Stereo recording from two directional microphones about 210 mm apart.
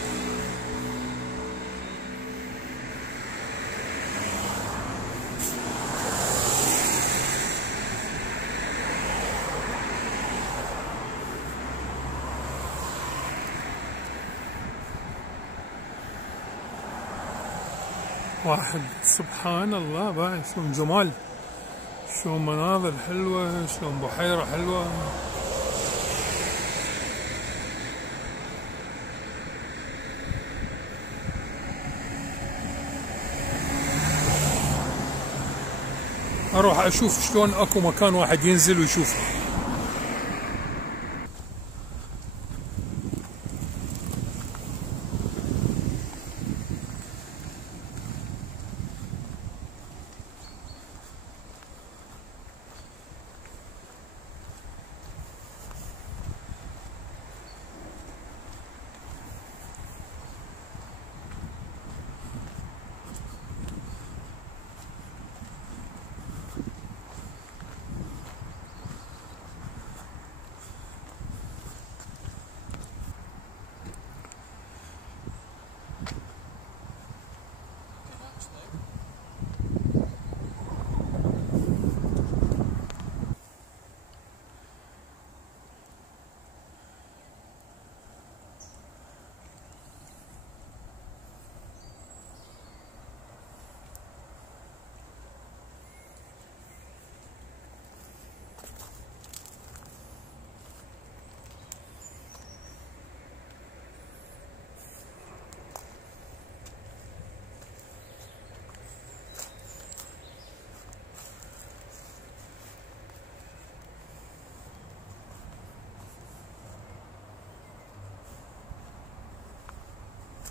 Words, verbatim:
واحد سبحان الله بقى شلون جمال، شلون مناظر حلوة، شلون بحيرة حلوة. اروح اشوف شلون اكو مكان واحد ينزل ويشوفه.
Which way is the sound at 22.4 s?
10° left (ahead or behind).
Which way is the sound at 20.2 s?
15° left (ahead or behind).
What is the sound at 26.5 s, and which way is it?
Waves, 50° right (ahead or behind).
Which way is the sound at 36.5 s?
Centre (ahead or behind).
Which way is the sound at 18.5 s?
10° left (ahead or behind).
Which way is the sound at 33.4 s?
45° right (ahead or behind).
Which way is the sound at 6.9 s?
50° right (ahead or behind).